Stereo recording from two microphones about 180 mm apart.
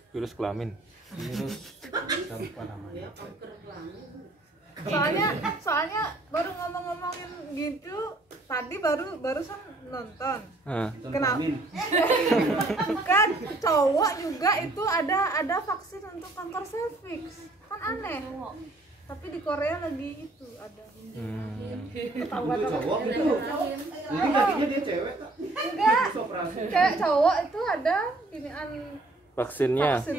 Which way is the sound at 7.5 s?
15° left (ahead or behind).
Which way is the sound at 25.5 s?
Centre (ahead or behind).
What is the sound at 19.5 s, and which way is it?
Speech, 10° left (ahead or behind).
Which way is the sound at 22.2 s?
5° left (ahead or behind).